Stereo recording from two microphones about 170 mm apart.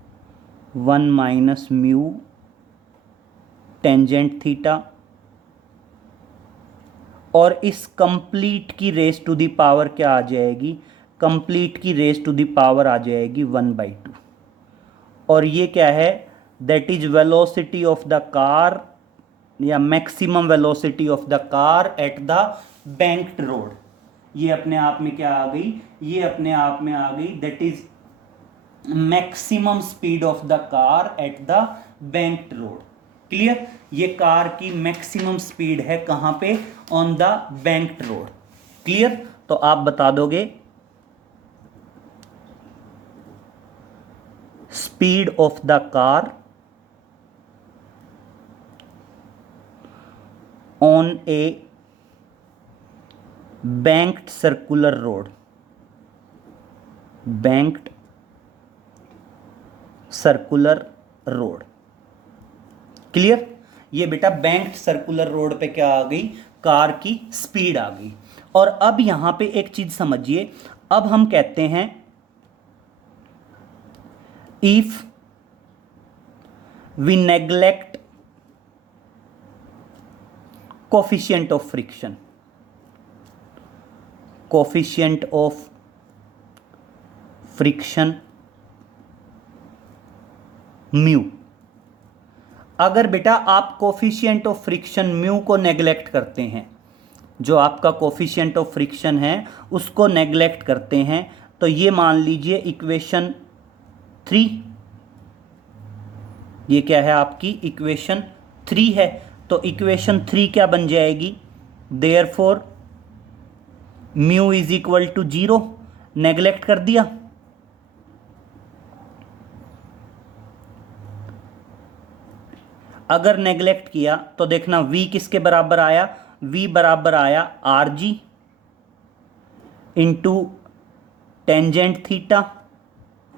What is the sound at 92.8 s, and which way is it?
A man's voice, 20° right (ahead or behind).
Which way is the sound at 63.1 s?
25° right (ahead or behind).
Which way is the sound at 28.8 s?
70° right (ahead or behind).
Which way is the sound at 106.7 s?
30° right (ahead or behind).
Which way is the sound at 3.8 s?
30° right (ahead or behind).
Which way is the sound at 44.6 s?
15° right (ahead or behind).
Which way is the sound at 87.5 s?
20° right (ahead or behind).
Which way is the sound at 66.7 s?
25° right (ahead or behind).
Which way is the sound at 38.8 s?
30° right (ahead or behind).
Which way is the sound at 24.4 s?
70° right (ahead or behind).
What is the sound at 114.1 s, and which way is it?
Speech, 30° right (ahead or behind).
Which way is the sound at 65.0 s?
50° right (ahead or behind).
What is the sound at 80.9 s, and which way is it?
Speech, 20° right (ahead or behind).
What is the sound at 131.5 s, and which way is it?
Speech, 30° right (ahead or behind).